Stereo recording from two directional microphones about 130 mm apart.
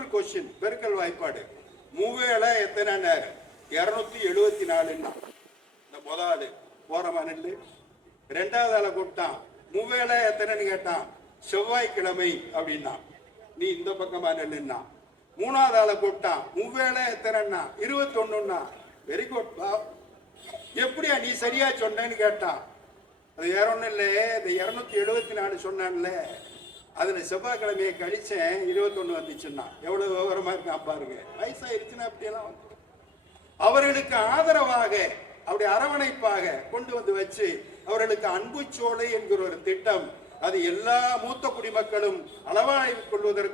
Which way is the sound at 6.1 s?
20° left (ahead or behind).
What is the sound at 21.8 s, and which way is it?
A man's voice, 20° left (ahead or behind).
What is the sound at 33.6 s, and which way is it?
A man's voice, 20° left (ahead or behind).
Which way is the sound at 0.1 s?
20° left (ahead or behind).